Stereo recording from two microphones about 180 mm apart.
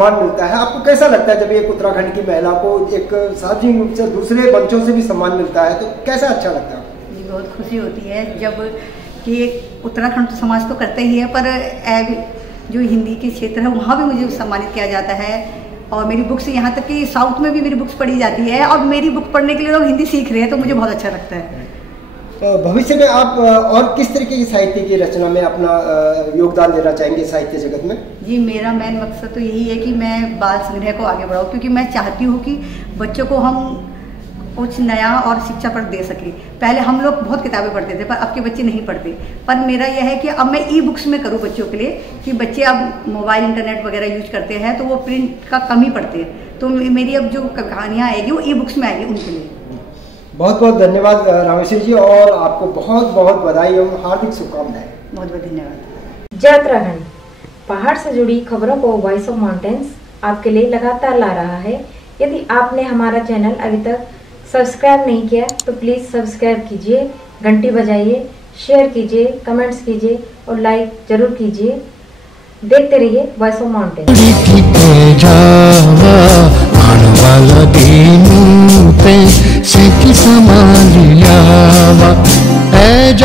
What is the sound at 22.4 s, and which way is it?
A man's voice, 40° left (ahead or behind).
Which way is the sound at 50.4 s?
35° left (ahead or behind).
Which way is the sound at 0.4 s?
15° left (ahead or behind).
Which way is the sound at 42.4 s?
Centre (ahead or behind).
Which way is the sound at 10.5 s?
Centre (ahead or behind).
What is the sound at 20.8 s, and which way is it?
A woman's voice, centre (ahead or behind).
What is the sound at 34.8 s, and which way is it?
A man's voice, 5° left (ahead or behind).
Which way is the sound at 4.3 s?
15° left (ahead or behind).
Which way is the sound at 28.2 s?
5° right (ahead or behind).